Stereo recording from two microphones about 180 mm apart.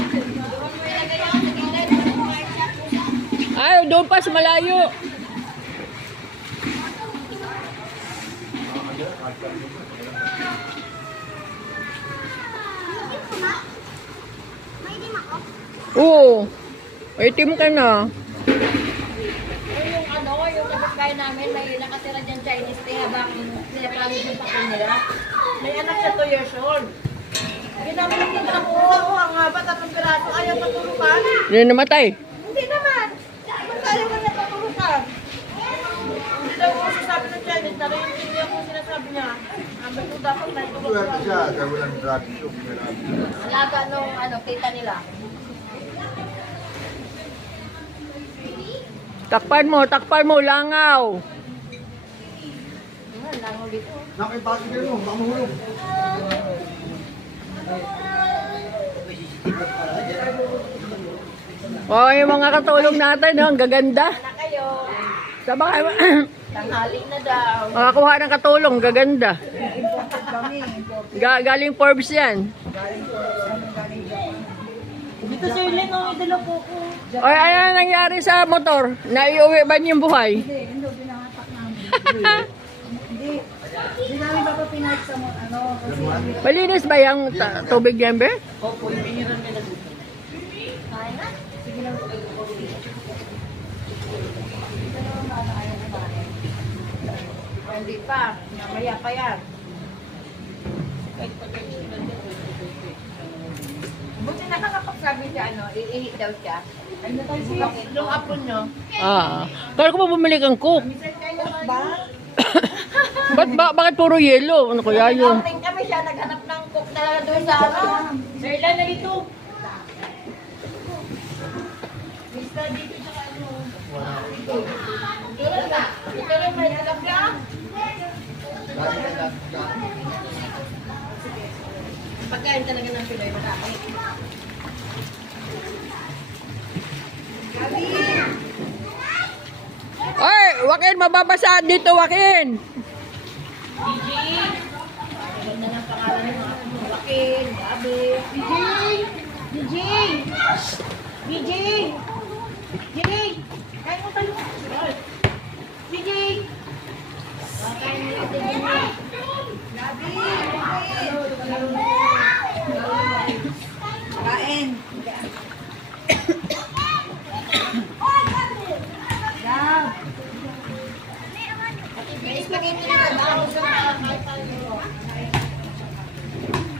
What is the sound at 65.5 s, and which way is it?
A man's voice, 15° right (ahead or behind).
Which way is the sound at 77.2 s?
10° right (ahead or behind).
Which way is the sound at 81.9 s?
Centre (ahead or behind).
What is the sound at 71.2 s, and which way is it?
Speech, 10° right (ahead or behind).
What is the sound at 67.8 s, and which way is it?
A woman's voice, 15° right (ahead or behind).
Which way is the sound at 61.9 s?
5° right (ahead or behind).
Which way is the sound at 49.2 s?
10° right (ahead or behind).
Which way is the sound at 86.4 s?
15° right (ahead or behind).